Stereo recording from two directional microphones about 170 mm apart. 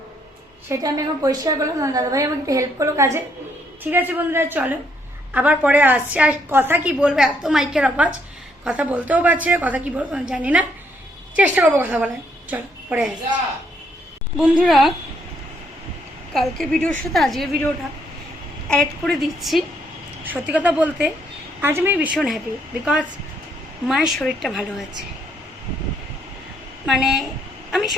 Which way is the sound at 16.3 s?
Centre (ahead or behind).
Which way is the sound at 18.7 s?
Centre (ahead or behind).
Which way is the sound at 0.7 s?
20° right (ahead or behind).